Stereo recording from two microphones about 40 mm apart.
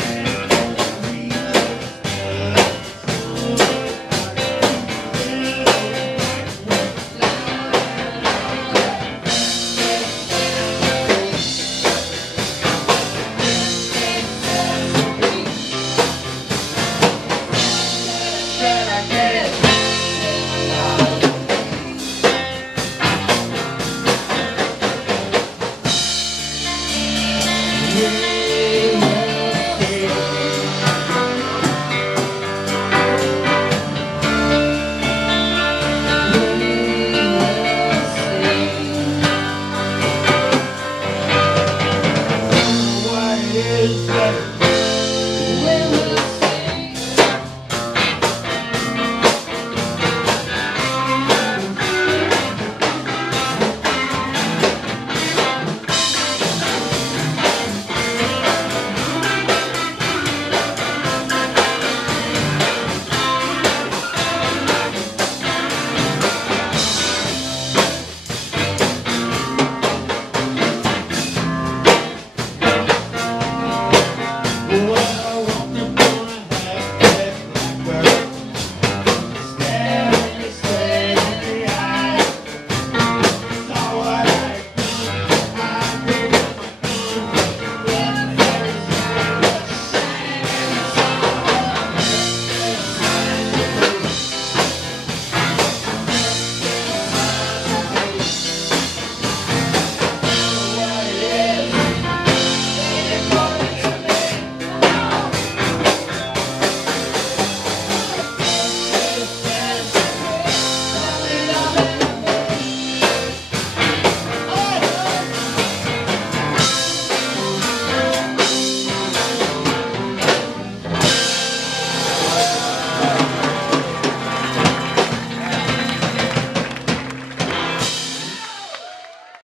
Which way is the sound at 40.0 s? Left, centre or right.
Centre.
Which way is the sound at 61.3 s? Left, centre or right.
Centre.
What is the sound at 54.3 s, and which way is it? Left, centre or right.
Music, centre.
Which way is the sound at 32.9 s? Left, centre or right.
Centre.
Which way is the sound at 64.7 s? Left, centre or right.
Centre.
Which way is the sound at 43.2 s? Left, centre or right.
Centre.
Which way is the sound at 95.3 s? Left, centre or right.
Centre.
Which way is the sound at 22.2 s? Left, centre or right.
Centre.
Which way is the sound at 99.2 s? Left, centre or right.
Centre.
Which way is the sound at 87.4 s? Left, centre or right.
Centre.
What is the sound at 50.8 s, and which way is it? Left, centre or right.
Music, centre.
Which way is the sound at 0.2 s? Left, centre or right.
Centre.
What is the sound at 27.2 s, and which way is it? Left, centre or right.
Music, centre.